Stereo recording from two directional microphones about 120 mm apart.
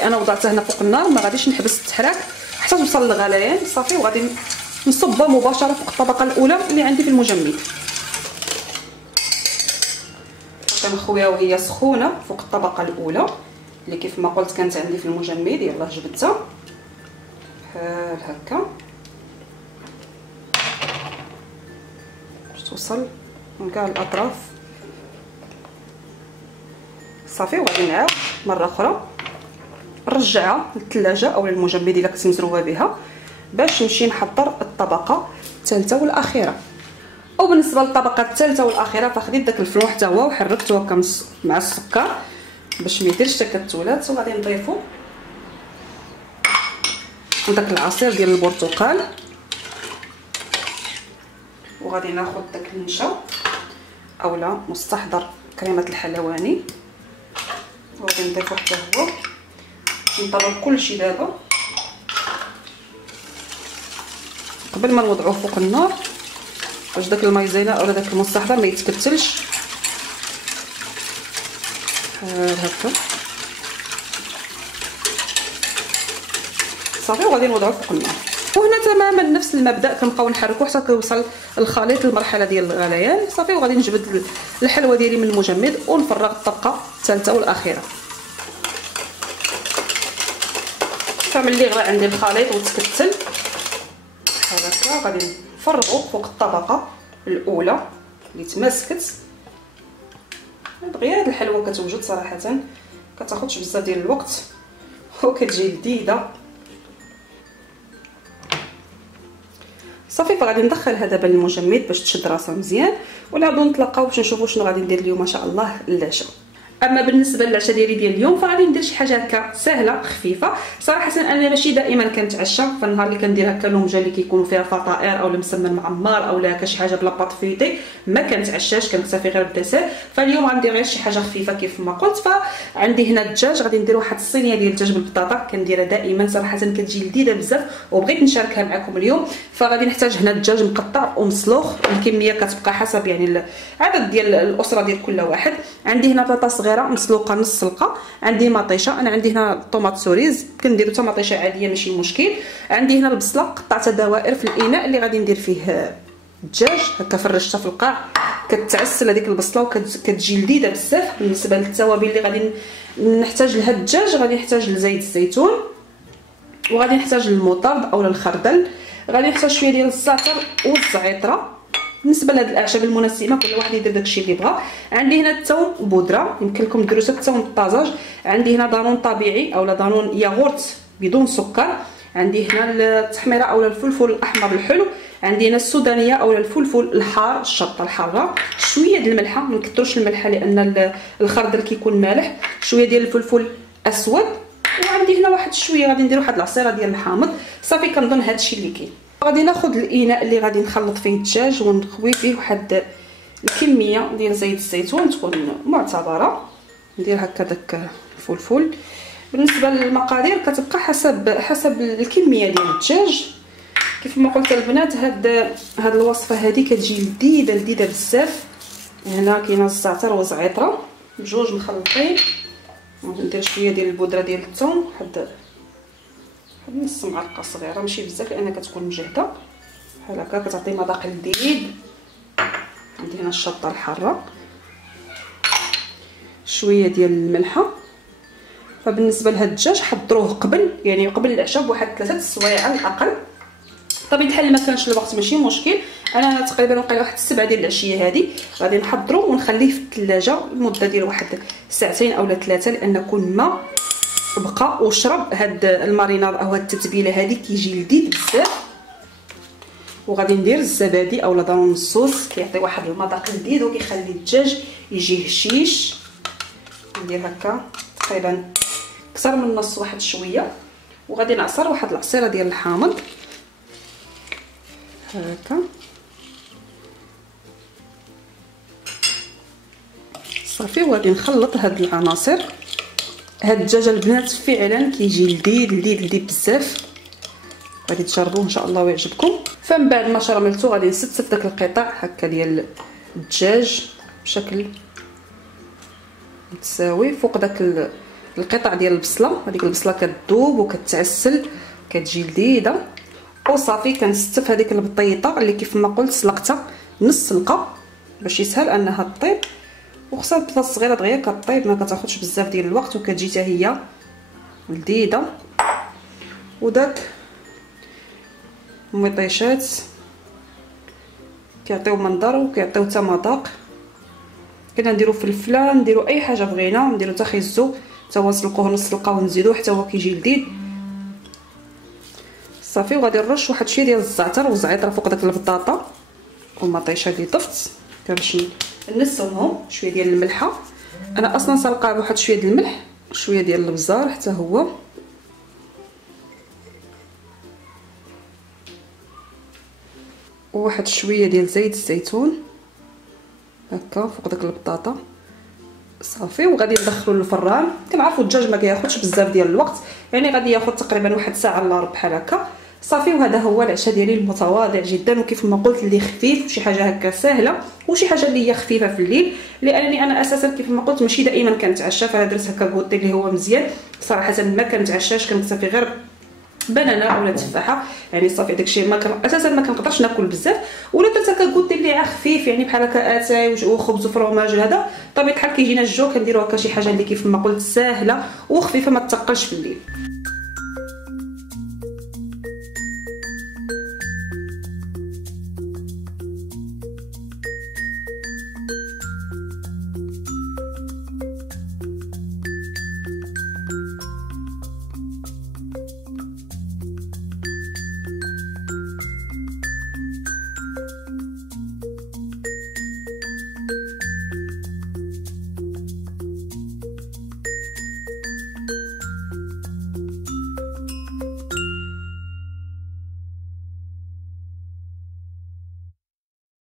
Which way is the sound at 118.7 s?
35° right (ahead or behind).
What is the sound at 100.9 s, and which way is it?
A woman's voice, 35° right (ahead or behind).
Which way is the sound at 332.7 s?
35° right (ahead or behind).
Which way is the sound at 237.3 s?
30° right (ahead or behind).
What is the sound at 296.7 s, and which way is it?
A woman's voice, 30° right (ahead or behind).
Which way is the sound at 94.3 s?
10° right (ahead or behind).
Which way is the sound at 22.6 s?
25° right (ahead or behind).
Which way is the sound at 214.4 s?
30° right (ahead or behind).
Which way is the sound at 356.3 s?
35° right (ahead or behind).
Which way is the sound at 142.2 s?
35° right (ahead or behind).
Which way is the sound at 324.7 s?
30° right (ahead or behind).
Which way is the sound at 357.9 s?
35° right (ahead or behind).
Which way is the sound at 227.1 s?
30° right (ahead or behind).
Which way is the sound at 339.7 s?
35° right (ahead or behind).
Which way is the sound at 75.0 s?
Centre (ahead or behind).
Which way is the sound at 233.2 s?
35° right (ahead or behind).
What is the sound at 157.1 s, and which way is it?
A woman's voice, 35° right (ahead or behind).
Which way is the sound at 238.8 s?
25° right (ahead or behind).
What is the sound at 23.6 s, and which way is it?
Speech, 20° right (ahead or behind).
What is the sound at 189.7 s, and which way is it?
A woman's voice, 35° right (ahead or behind).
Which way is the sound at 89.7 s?
10° right (ahead or behind).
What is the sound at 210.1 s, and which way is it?
A woman's voice, 35° right (ahead or behind).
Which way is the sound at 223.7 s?
35° right (ahead or behind).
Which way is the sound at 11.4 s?
30° right (ahead or behind).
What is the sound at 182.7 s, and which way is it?
Speech, 35° right (ahead or behind).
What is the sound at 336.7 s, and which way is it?
Speech, 35° right (ahead or behind).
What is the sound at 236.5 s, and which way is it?
Speech, 35° right (ahead or behind).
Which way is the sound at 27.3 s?
25° right (ahead or behind).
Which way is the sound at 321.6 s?
30° right (ahead or behind).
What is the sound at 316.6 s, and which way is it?
A woman's voice, 30° right (ahead or behind).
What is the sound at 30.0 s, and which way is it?
Speech, 20° right (ahead or behind).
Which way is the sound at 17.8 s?
30° right (ahead or behind).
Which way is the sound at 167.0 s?
35° right (ahead or behind).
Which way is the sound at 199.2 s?
30° right (ahead or behind).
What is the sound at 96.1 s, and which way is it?
Speech, 60° right (ahead or behind).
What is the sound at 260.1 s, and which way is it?
A woman's voice, 45° right (ahead or behind).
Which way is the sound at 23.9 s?
Centre (ahead or behind).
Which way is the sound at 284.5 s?
35° right (ahead or behind).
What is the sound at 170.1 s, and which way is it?
Dishes, 15° right (ahead or behind).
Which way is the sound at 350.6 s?
35° right (ahead or behind).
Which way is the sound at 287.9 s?
35° right (ahead or behind).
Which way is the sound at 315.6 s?
10° right (ahead or behind).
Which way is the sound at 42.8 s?
35° right (ahead or behind).